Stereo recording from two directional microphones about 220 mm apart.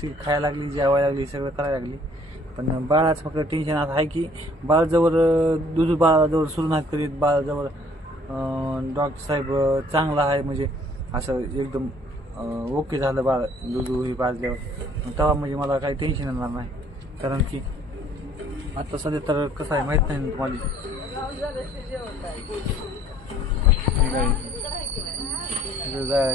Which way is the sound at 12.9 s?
10° right (ahead or behind).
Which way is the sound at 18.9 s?
15° right (ahead or behind).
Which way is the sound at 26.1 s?
5° right (ahead or behind).